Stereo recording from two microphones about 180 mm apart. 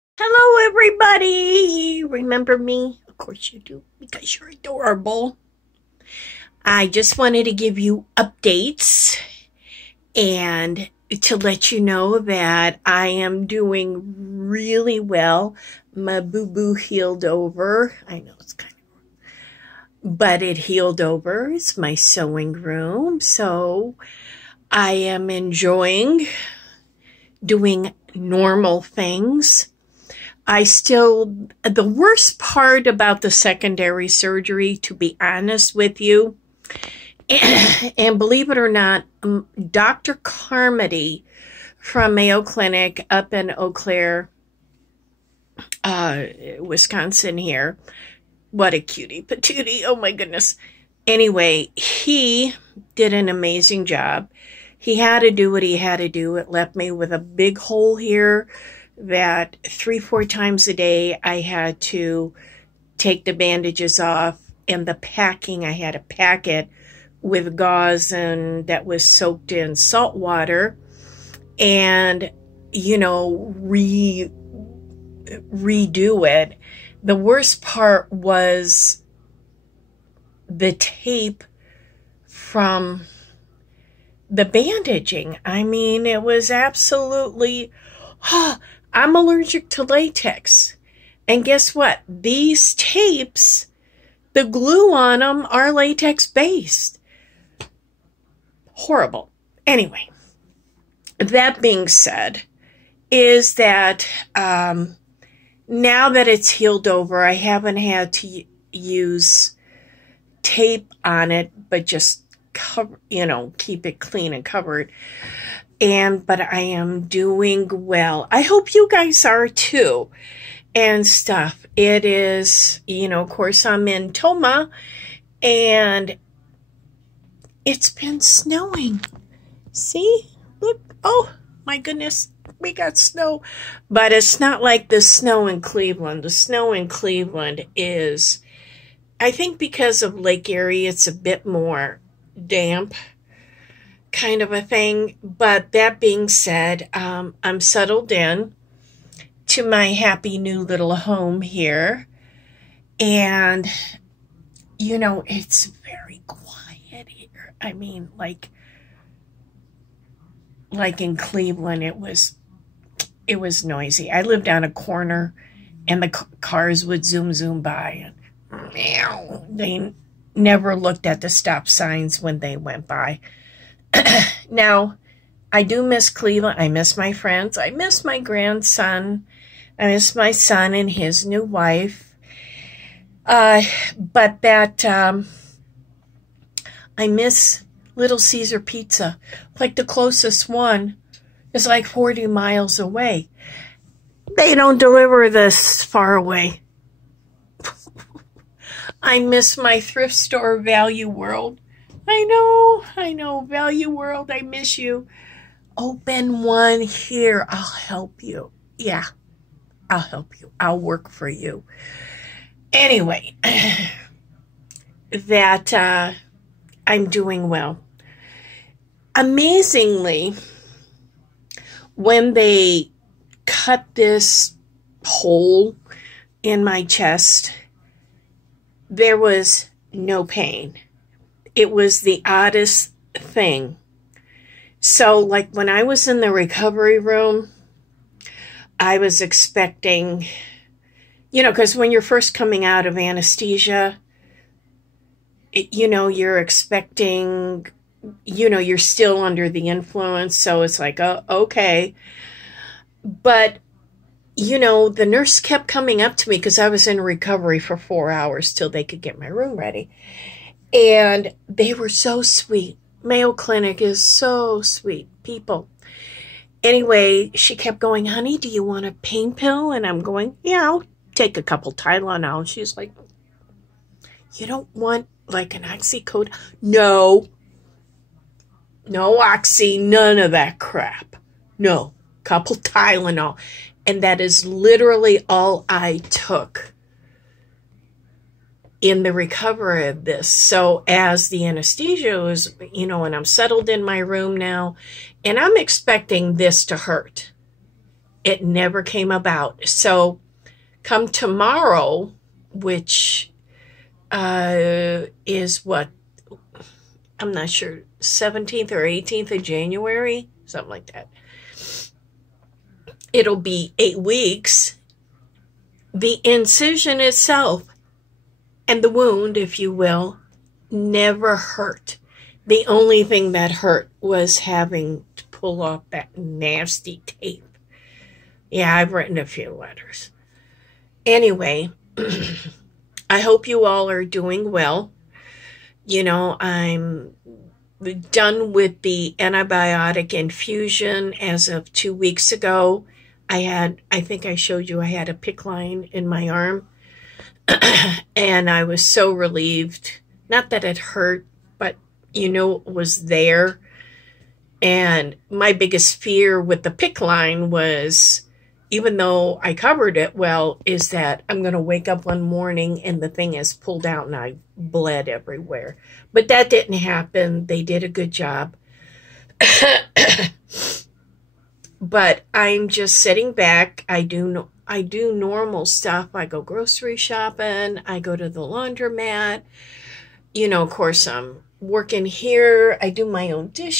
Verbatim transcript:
Hello, everybody. Remember me? Of course you do, because you're adorable. I just wanted to give you updates and to let you know that I am doing really well. My boo-boo healed over. I know it's kind of, but it healed over. It's my sewing room. So I am enjoying doing normal things. I still, the worst part about the secondary surgery, to be honest with you, and, and believe it or not, um, Doctor Carmody from Mayo Clinic up in Eau Claire, uh, Wisconsin here. What a cutie patootie. Oh my goodness. Anyway, he did an amazing job. He had to do what he had to do. It left me with a big hole here that three, four times a day I had to take the bandages off, and the packing, I had to pack it with gauze and that was soaked in salt water and, you know, re redo it. The worst part was the tape from the bandaging. I mean, it was absolutely, oh, I'm allergic to latex. And guess what? These tapes, the glue on them are latex based. Horrible. Anyway, that being said, is that um, now that it's healed over, I haven't had to use tape on it, but just cover, you know, keep it clean and covered. And, but I am doing well. I hope you guys are too and stuff. It is, you know, of course I'm in Tomah and it's been snowing. See, look, oh my goodness, we got snow, but it's not like the snow in Cleveland. The snow in Cleveland is, I think because of Lake Erie, it's a bit more damp kind of a thing. But that being said, um, I'm settled in to my happy new little home here. And, you know, it's very quiet here. I mean, like, like in Cleveland, it was, it was noisy. I lived on a corner and the cars would zoom, zoom by and meow. They never looked at the stop signs when they went by. Now, I do miss Cleveland. I miss my friends. I miss my grandson. I miss my son and his new wife. Uh, but that, um, I miss Little Caesar Pizza. Like the closest one is like forty miles away. They don't deliver this far away. I miss my thrift store, Value World. I know, I know, Value World, I miss you. Open one here. I'll help you. Yeah, I'll help you. I'll work for you. Anyway, that uh, I'm doing well. Amazingly, when they cut this hole in my chest, there was no pain. It was the oddest thing. So, like, when I was in the recovery room, I was expecting, you know, because when you're first coming out of anesthesia, it, you know, you're expecting, you know, you're still under the influence. So it's like, oh, okay. But, you know, the nurse kept coming up to me because I was in recovery for four hours till they could get my room ready. And they were so sweet. Mayo Clinic is so sweet people. Anyway, she kept going, honey, do you want a pain pill? And I'm going, yeah, I'll take a couple Tylenol. And she's like, you don't want like an oxycodone? No. No oxy, none of that crap. No, couple Tylenol. And that is literally all I took in the recovery of this. So as the anesthesia was, you know, and I'm settled in my room now, and I'm expecting this to hurt. It never came about. So come tomorrow, which uh, is what, I'm not sure, seventeenth or eighteenth of January, something like that. It'll be eight weeks. The incision itself and the wound, if you will, never hurt. The only thing that hurt was having to pull off that nasty tape. Yeah, I've written a few letters. Anyway, I hope you all are doing well. You know, I'm done with the antibiotic infusion as of two weeks ago. I had, I think I showed you, I had a PICC line in my arm. And I was so relieved. Not that it hurt, but, you know, it was there. And my biggest fear with the PICC line was, even though I covered it well, is that I'm going to wake up one morning and the thing is pulled out and I bled everywhere. But that didn't happen. They did a good job. But I'm just sitting back. I do no, I do normal stuff. I go grocery shopping. I go to the laundromat. You know, of course, I'm working here. I do my own dishes.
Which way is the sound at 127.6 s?
10° left (ahead or behind).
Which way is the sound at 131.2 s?
Centre (ahead or behind).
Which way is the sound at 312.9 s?
5° left (ahead or behind).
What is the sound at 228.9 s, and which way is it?
A woman's voice, 15° left (ahead or behind).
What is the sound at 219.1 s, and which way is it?
A woman's voice, 15° left (ahead or behind).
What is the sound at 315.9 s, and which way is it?
Speech, 10° left (ahead or behind).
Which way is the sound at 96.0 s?
10° left (ahead or behind).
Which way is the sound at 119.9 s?
5° left (ahead or behind).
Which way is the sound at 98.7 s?
10° left (ahead or behind).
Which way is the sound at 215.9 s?
10° left (ahead or behind).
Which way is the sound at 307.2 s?
5° left (ahead or behind).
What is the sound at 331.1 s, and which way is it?
Speech, 5° left (ahead or behind).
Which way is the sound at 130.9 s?
20° left (ahead or behind).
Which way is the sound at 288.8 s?
10° left (ahead or behind).